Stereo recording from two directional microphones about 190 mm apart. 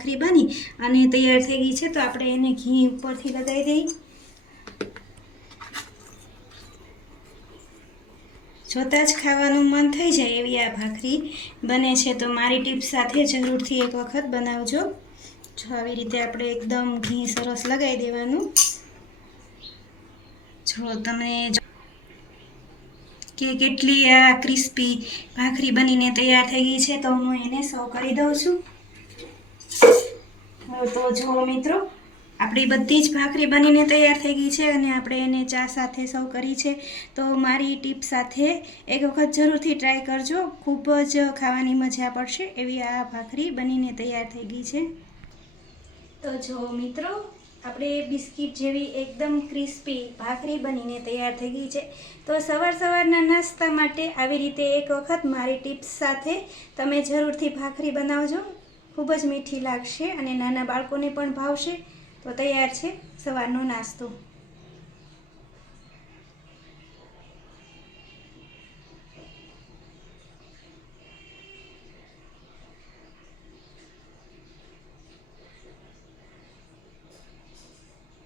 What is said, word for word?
ભાખરી બની અને તૈયાર થઈ ગઈ છે, તો આપણે એને ઘી ઉપરથી લગાવી દઈએ. જોતાં જ ખાવાનું મન થઈ જાય એવી આ ભાખરી બને છે. તો મારી ટિપ્સ સાથે જરૂરથી એક વખત બનાવજો. જો આવી રીતે આપણે એકદમ ઘી સરસ લગાવી દેવાનું. જો તમે કે કેટલી આ ક્રિસ્પી ભાખરી બનીને તૈયાર થઈ ગઈ છે, તો હું એને સર્વ કરી દઉં છું. તો જો મિત્રો, આપણી બધી જ ભાખરી બનીને તૈયાર થઈ ગઈ છે અને આપણે એને ચા સાથે સર્વ કરી છે. તો મારી ટીપ સાથે એક વખત જરૂરથી ટ્રાય કરજો. ખૂબ જ ખાવાની મજા પડશે એવી આ ભાખરી બનીને તૈયાર થઈ ગઈ છે. તો જો મિત્રો, આપણે બિસ્કિટ જેવી એકદમ ક્રિસ્પી ભાખરી બનીને તૈયાર થઈ ગઈ છે. તો સવાર સવારના નાસ્તા માટે આવી રીતે એક વખત મારી ટિપ્સ સાથે તમે જરૂરથી ભાખરી બનાવજો. ખૂબ જ મીઠી લાગશે અને નાના બાળકોને પણ ભાવશે. તો તૈયાર છે સવારનો નાસ્તો.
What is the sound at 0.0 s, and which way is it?
A woman's voice, 90° left.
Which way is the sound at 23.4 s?
90° left.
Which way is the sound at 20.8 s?
90° left.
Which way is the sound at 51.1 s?
15° left (ahead or behind).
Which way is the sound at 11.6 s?
70° left (ahead or behind).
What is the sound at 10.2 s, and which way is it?
A woman's voice, 90° left.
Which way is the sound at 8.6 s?
60° left (ahead or behind).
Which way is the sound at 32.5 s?
90° left.